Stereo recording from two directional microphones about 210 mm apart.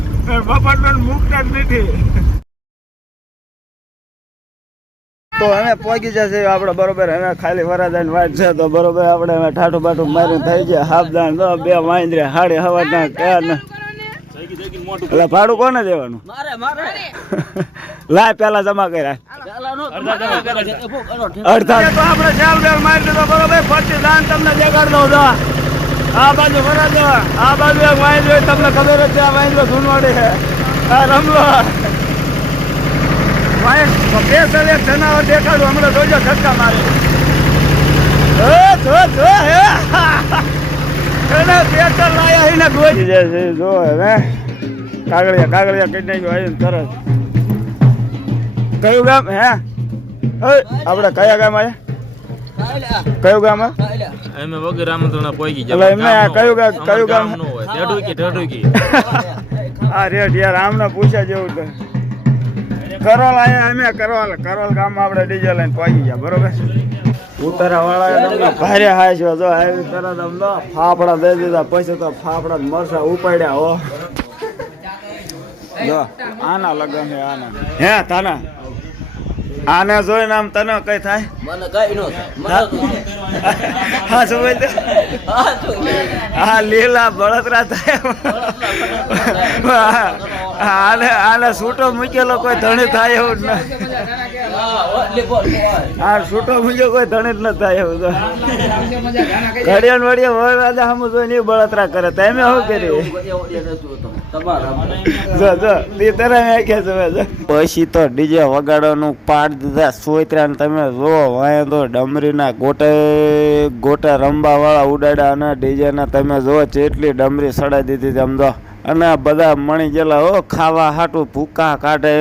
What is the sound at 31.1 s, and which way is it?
Speech, 5° left (ahead or behind).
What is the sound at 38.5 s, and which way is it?
Speech, centre (ahead or behind).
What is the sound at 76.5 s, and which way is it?
Speech, 35° left (ahead or behind).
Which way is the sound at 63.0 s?
10° right (ahead or behind).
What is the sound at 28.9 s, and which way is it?
Speech, 20° left (ahead or behind).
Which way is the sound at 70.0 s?
10° right (ahead or behind).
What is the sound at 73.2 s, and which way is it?
Speech, 10° right (ahead or behind).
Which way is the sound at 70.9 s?
5° left (ahead or behind).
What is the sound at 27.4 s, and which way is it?
Speech, 5° left (ahead or behind).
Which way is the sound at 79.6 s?
5° right (ahead or behind).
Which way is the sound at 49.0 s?
Centre (ahead or behind).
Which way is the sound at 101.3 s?
5° left (ahead or behind).